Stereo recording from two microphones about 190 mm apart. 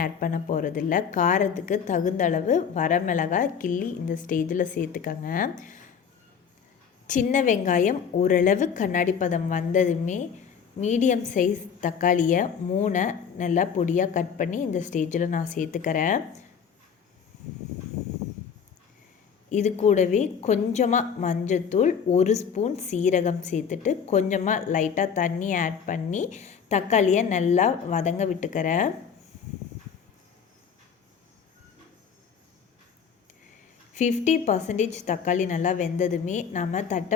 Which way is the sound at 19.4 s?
40° left (ahead or behind).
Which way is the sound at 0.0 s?
45° left (ahead or behind).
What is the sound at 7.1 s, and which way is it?
A woman's voice, 40° left (ahead or behind).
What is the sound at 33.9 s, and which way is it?
A woman's voice, 40° left (ahead or behind).